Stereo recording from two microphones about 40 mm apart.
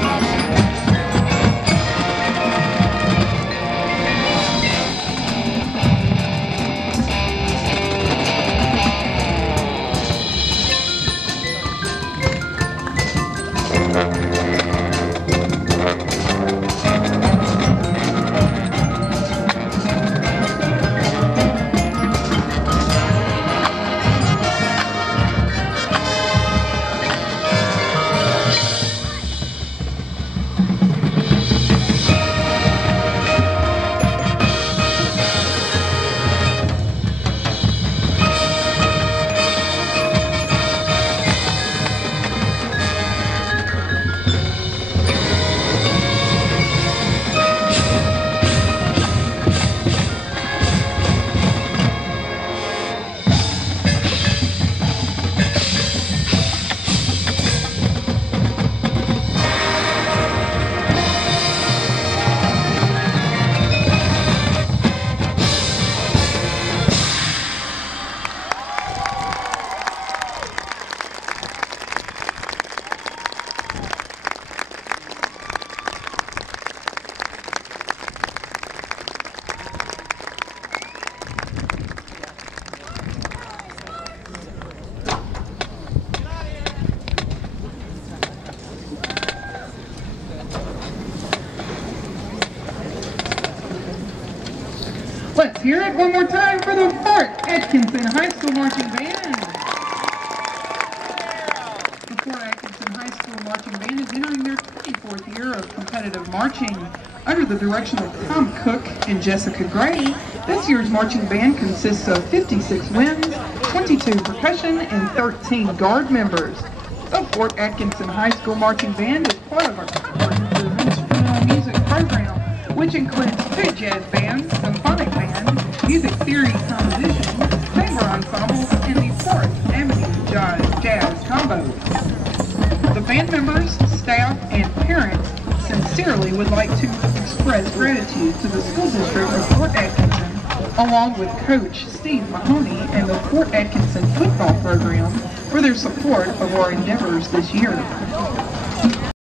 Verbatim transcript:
Let's hear it one more time for the Fort Atkinson High School Marching Band. The Fort Atkinson High School Marching Band is entering their twenty-fourth year of competitive marching. Under the direction of Tom Cook and Jessica Gray, this year's marching band consists of fifty-six winds, twenty-two percussion, and thirteen guard members. The Fort Atkinson High School Marching Band is part of our comprehensive instrumental music program, which includes two jazz bands, symphonic band, music theory composition, chamber ensembles, and the Fourth Avenue Jazz, jazz Combo. The band members, staff, and parents sincerely would like to express gratitude to the school district of Fort Atkinson, along with Coach Steve Mahoney and the Fort Atkinson football program for their support of our endeavors this year.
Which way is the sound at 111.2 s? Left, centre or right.
Centre.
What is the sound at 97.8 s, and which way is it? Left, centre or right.
Speech, right.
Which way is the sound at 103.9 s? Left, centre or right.
Left.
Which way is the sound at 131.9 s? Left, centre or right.
Right.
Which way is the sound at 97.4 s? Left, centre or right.
Right.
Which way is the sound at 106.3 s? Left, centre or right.
Centre.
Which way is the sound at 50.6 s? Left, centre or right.
Right.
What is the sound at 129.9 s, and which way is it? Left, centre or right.
Mechanisms, right.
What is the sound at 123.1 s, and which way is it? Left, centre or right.
Speech, right.